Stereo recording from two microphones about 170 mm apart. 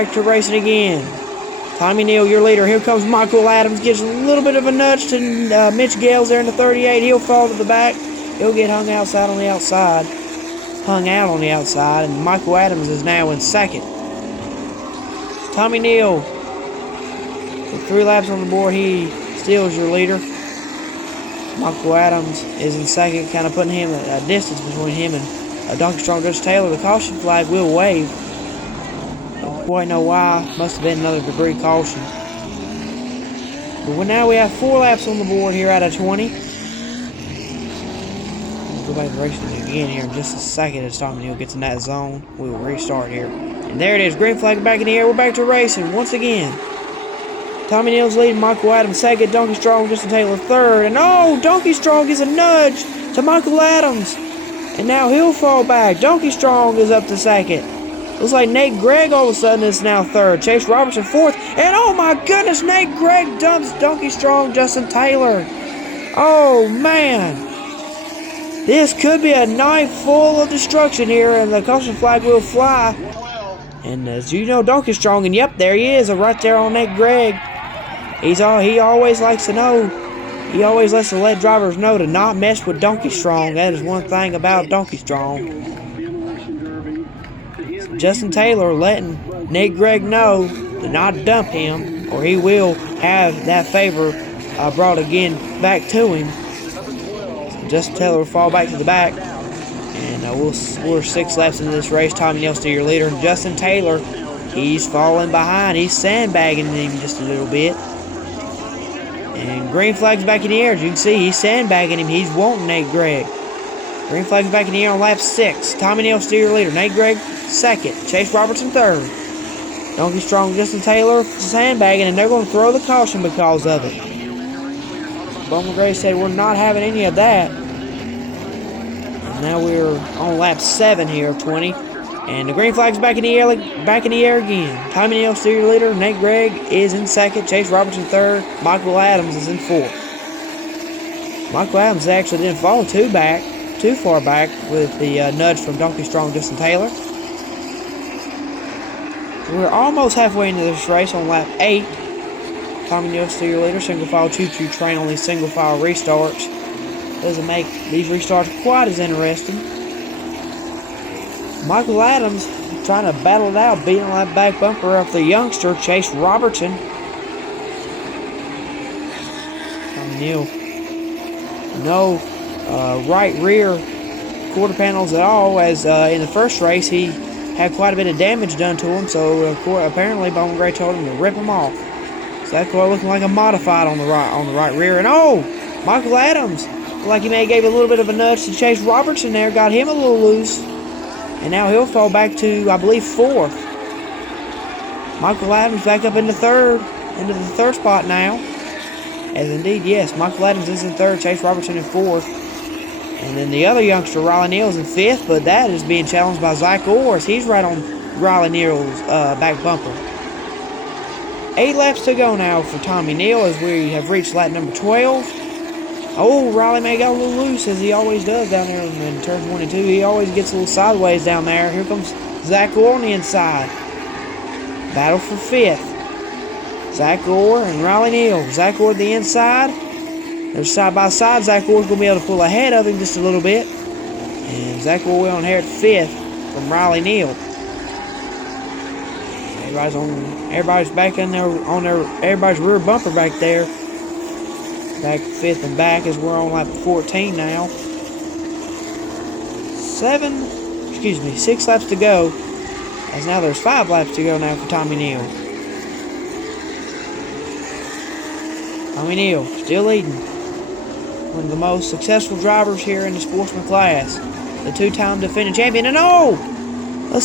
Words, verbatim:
Back to racing again. Tommy Neal, your leader. Here comes Michael Adams. Gives a little bit of a nudge to uh, Mitch Gales there in the thirty-eight. He'll fall to the back. He'll get hung outside on the outside. Hung out on the outside. And Michael Adams is now in second. Tommy Neal, with three laps on the board, he still is your leader. Michael Adams is in second, kind of putting him a, a distance between him and uh, Donkey Strong Dutch Taylor. The caution flag will wave. Don't quite know why. Must have been another debris caution. But now we have four laps on the board here out of twenty. We'll go back to racing again here in just a second as Tommy Neal gets in that zone. We will restart here. And there it is. Green flag back in the air. We're back to racing once again. Tommy Neal's leading, Michael Adams second, Donkey Strong, Justin Taylor third. And oh, Donkey Strong is a nudge to Michael Adams. And now he'll fall back. Donkey Strong is up to second. Looks like Nate Gregg all of a sudden is now third. Chase Robertson fourth. And oh my goodness, Nate Gregg dumps Donkey Strong, Justin Taylor. Oh man. This could be a night full of destruction here, and the caution flag will fly. And as you know, Donkey Strong, and yep, there he is, right there on Nate Gregg. He's all he always likes to know. He always lets the lead drivers know to not mess with Donkey Strong. That is one thing about Donkey Strong. So Justin Taylor letting Nate Gregg know to not dump him, or he will have that favor uh, brought again back to him. So Justin Taylor will fall back to the back. And uh, we'll, we're six laps into this race. Tommy Neal still your leader. And Justin Taylor, he's falling behind. He's sandbagging him just a little bit. And green flag's back in the air. As you can see, he's sandbagging him. He's wanting Nate Gregg. Green flag's back in the air on lap six. Tommy Neal still your leader. Nate Gregg second. Chase Robertson third. Donkey Strong, Justin Taylor sandbagging, and they're going to throw the caution because of it. Bowman Gray said we're not having any of that. Now we're on lap seven here of twenty, and the green flag's back in the air, back in the air again. Tommy Neal still your leader. Nate Gregg is in second. Chase Robertson third. Michael Adams is in fourth. Michael Adams actually didn't fall too back, too far back with the uh, nudge from Donkey Strong, Justin Taylor. We're almost halfway into this race on lap eight. Tommy Neal still your leader. Single file choo-choo train on these single file restarts. Doesn't make these restarts quite as interesting. Michael Adams trying to battle it out, beating that back bumper of the youngster, Chase Robertson. Tommy Neal. No uh, right rear quarter panels at all, as uh, in the first race he had quite a bit of damage done to him, so uh, apparently Bowman Gray told him to rip them off. So that car looking like a modified on the right on the right rear. And oh, Michael Adams, like he may have gave a little bit of a nudge to Chase Robertson there, got him a little loose. And now he'll fall back to, I believe, fourth. Michael Adams back up into third, into the third spot now. As indeed, yes, Michael Adams is in third, Chase Robertson in fourth. And then the other youngster, Riley Neal, is in fifth, but that is being challenged by Zach Orrs. He's right on Riley Neal's uh, back bumper. Eight laps to go now for Tommy Neal as we have reached lap number twelve. Oh, Riley may got a little loose, as he always does down there in turn twenty-two. He always gets a little sideways down there. Here comes Zach Orr on the inside. Battle for fifth. Zach Orr and Riley Neal. Zach Orr the inside. They're side by side. Zach Orr's going to be able to pull ahead of him just a little bit. And Zach Orr will inherit fifth from Riley Neal. Everybody's on. Everybody's back in there on their. Everybody's rear bumper back there. Back fifth and back as we're on lap fourteen now. Seven, excuse me, six laps to go. As now there's five laps to go now for Tommy Neal. Tommy Neal still leading. One of the most successful drivers here in the sportsman class. The two-time defending champion. And oh!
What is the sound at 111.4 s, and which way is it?
Speech, 40° left (ahead or behind).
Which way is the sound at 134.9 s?
40° left (ahead or behind).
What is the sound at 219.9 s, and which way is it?
Speech, 40° left (ahead or behind).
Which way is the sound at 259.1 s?
45° left (ahead or behind).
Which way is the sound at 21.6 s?
40° left (ahead or behind).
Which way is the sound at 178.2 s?
40° left (ahead or behind).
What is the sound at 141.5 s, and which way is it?
Speech, 40° left (ahead or behind).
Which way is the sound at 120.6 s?
35° left (ahead or behind).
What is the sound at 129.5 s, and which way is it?
Speech, 45° left (ahead or behind).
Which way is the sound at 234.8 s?
45° left (ahead or behind).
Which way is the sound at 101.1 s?
40° left (ahead or behind).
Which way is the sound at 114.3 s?
40° left (ahead or behind).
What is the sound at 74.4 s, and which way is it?
Speech, 40° left (ahead or behind).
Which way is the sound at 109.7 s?
40° left (ahead or behind).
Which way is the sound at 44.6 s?
50° left (ahead or behind).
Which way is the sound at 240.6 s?
45° left (ahead or behind).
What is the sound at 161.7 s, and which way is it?
Speech, 40° left (ahead or behind).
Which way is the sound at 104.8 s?
40° left (ahead or behind).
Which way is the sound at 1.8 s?
40° left (ahead or behind).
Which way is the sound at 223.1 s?
45° left (ahead or behind).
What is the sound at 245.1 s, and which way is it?
Speech, 45° left (ahead or behind).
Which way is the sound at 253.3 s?
45° left (ahead or behind).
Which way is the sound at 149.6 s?
35° left (ahead or behind).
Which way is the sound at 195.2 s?
40° left (ahead or behind).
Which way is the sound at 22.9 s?
45° left (ahead or behind).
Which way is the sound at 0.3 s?
40° left (ahead or behind).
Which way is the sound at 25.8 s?
40° left (ahead or behind).